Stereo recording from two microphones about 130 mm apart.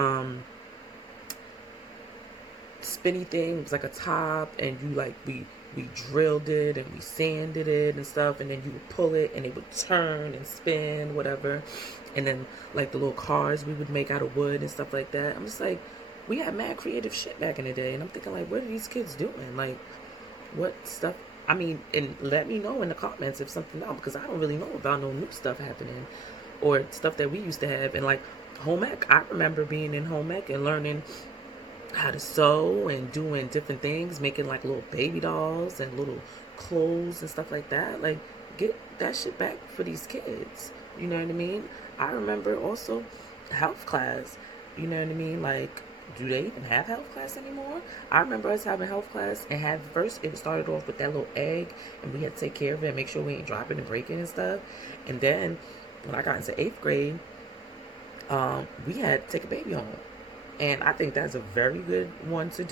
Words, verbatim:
um, spinny thing. It was like a top, and you like, we, we drilled it and we sanded it and stuff, and then you would pull it and it would turn and spin, whatever. And then like the little cars we would make out of wood and stuff like that. I'm just like, we had mad creative shit back in the day, and I'm thinking like, what are these kids doing? Like, what stuff? I mean, and let me know in the comments if something out, because I don't really know about no new stuff happening or stuff that we used to have. And like home ec, I remember being in home ec and learning how to sew and doing different things, making like little baby dolls and little clothes and stuff like that. Like, get that shit back for these kids. You know what I mean? I remember also health class. You know what I mean? Like, do they even have health class anymore? I remember us having health class and had first, it started off with that little egg, and we had to take care of it and make sure we ain't dropping and breaking and stuff. And then when I got into eighth grade, um, we had to take a baby home. And I think that's a very good one to do.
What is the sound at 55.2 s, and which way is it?
Speech, 35° left (ahead or behind).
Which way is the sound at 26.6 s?
25° left (ahead or behind).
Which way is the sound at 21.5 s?
30° left (ahead or behind).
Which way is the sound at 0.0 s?
30° left (ahead or behind).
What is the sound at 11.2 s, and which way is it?
Speech, 30° left (ahead or behind).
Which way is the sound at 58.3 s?
30° left (ahead or behind).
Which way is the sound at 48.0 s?
35° left (ahead or behind).